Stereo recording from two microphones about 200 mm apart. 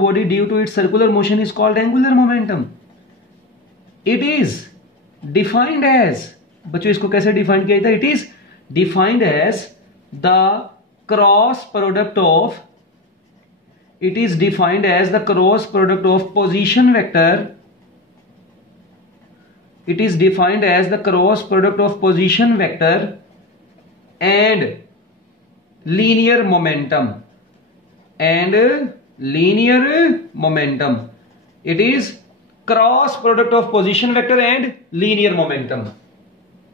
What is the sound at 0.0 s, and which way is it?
Speech, 55° left (ahead or behind).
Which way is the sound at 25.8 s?
50° left (ahead or behind).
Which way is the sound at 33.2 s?
30° left (ahead or behind).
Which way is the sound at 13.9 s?
55° left (ahead or behind).